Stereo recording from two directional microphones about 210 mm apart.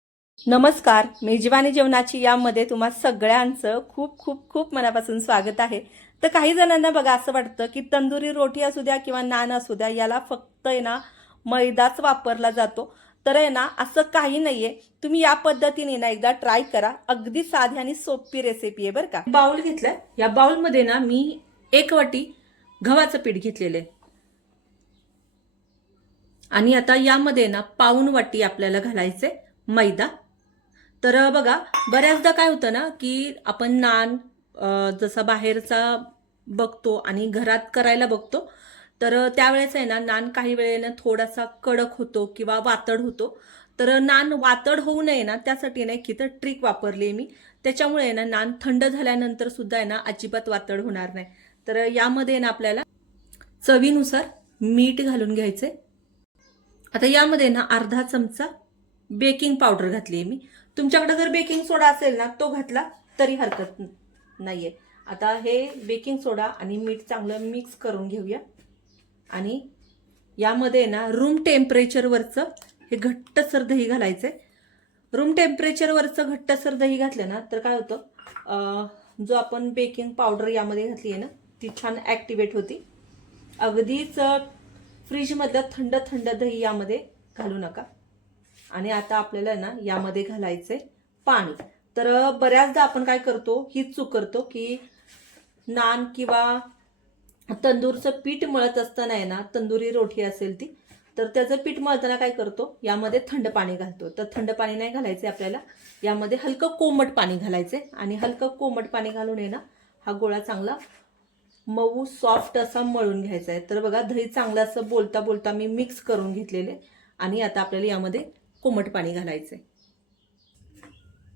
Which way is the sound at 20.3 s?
55° right (ahead or behind).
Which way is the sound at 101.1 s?
45° right (ahead or behind).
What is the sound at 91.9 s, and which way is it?
A woman's voice, 45° right (ahead or behind).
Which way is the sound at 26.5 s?
55° right (ahead or behind).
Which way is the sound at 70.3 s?
50° right (ahead or behind).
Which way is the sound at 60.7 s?
55° right (ahead or behind).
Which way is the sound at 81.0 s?
45° right (ahead or behind).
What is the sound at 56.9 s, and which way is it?
Speech, 50° right (ahead or behind).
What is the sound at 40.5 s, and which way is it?
Speech, 50° right (ahead or behind).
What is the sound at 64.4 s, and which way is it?
A woman's voice, 45° right (ahead or behind).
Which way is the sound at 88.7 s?
45° right (ahead or behind).